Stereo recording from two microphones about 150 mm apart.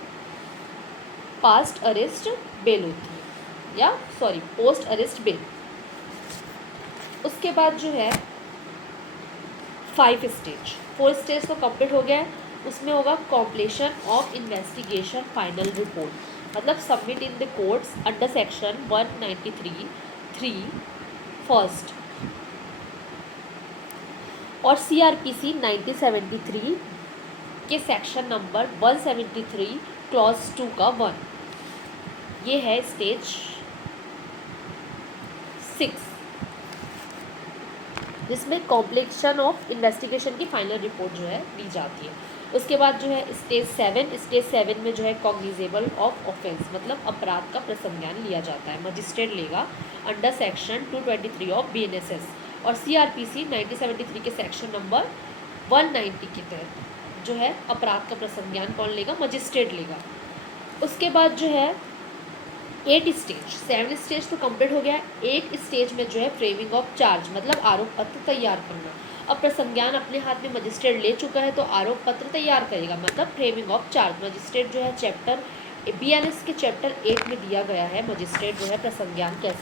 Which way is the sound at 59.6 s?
55° left (ahead or behind).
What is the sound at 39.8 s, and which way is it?
A woman's voice, 15° left (ahead or behind).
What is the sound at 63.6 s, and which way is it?
A woman's voice, 60° left (ahead or behind).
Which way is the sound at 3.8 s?
45° left (ahead or behind).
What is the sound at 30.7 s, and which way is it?
A woman's voice, 40° left (ahead or behind).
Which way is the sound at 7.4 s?
50° left (ahead or behind).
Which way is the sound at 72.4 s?
65° left (ahead or behind).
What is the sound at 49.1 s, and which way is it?
A woman's voice, 55° left (ahead or behind).